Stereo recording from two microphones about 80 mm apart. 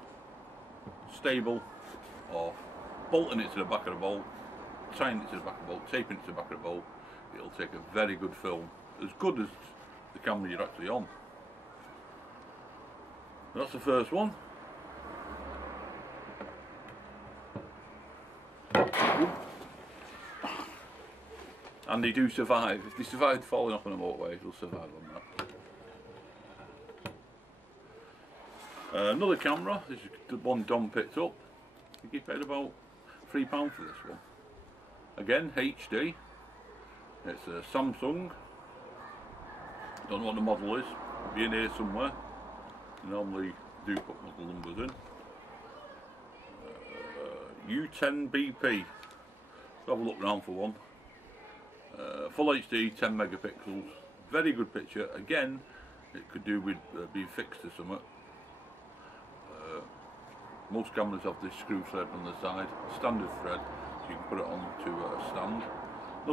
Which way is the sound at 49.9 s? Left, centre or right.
Centre.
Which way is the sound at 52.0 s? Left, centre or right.
Centre.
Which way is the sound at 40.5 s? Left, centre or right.
Centre.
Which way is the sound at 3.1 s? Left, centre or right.
Centre.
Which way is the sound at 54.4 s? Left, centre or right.
Centre.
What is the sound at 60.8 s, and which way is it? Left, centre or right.
Speech, centre.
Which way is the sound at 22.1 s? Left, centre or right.
Centre.